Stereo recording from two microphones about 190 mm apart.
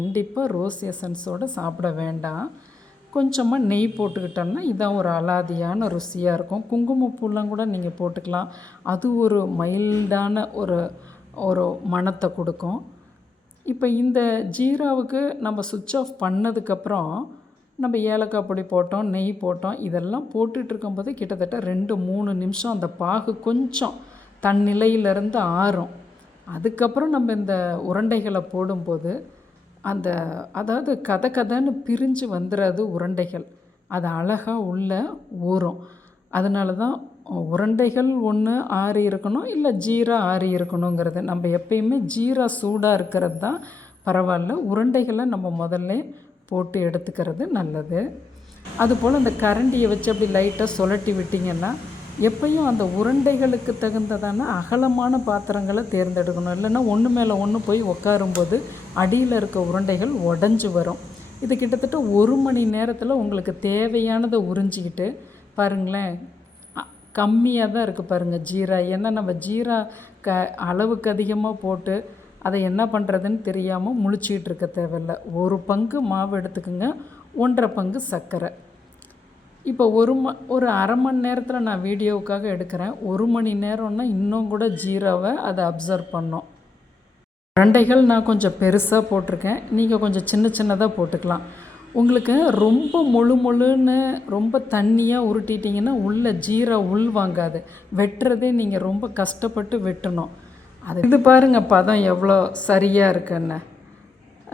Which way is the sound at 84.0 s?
10° left (ahead or behind).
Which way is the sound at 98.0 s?
10° left (ahead or behind).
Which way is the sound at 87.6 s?
10° left (ahead or behind).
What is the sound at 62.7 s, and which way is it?
A woman's voice, 10° left (ahead or behind).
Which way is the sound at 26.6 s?
10° left (ahead or behind).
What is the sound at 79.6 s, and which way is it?
Speech, 5° left (ahead or behind).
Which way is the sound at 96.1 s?
15° right (ahead or behind).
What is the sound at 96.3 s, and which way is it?
A woman's voice, 10° left (ahead or behind).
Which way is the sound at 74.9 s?
10° right (ahead or behind).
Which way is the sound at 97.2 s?
15° right (ahead or behind).